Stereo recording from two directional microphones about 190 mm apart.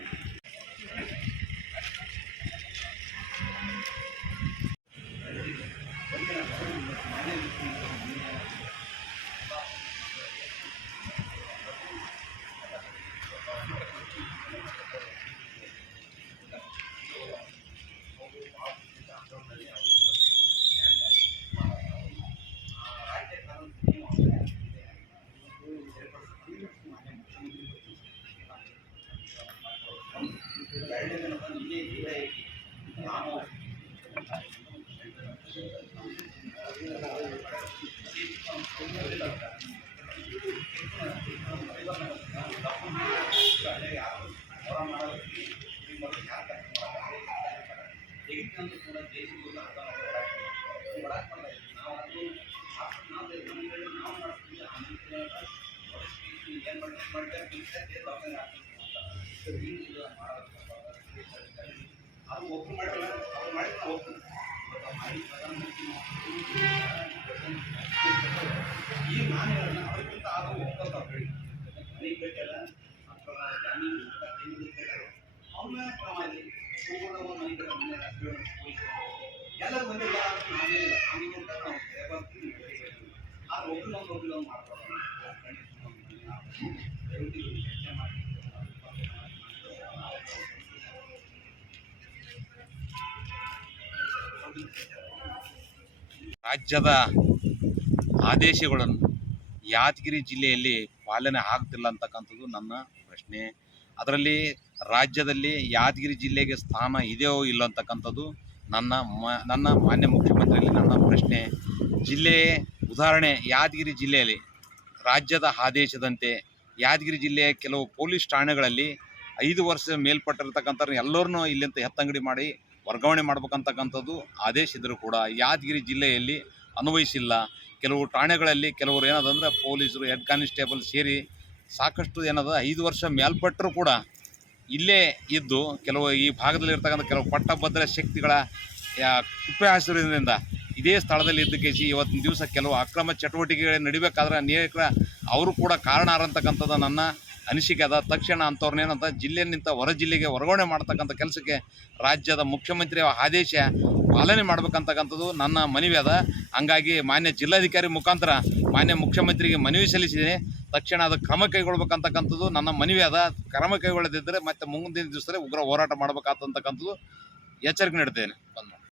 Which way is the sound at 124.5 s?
35° left (ahead or behind).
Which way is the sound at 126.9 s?
5° left (ahead or behind).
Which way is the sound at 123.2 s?
15° left (ahead or behind).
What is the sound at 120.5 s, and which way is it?
A man's voice, 10° left (ahead or behind).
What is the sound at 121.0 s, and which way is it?
Speech, 35° left (ahead or behind).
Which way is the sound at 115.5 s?
5° left (ahead or behind).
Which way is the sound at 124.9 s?
5° left (ahead or behind).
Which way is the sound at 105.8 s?
35° left (ahead or behind).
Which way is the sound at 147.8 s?
5° left (ahead or behind).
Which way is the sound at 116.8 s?
35° left (ahead or behind).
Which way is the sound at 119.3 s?
35° left (ahead or behind).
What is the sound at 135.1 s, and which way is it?
Speech, 5° left (ahead or behind).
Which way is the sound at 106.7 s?
5° left (ahead or behind).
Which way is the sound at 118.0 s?
Centre (ahead or behind).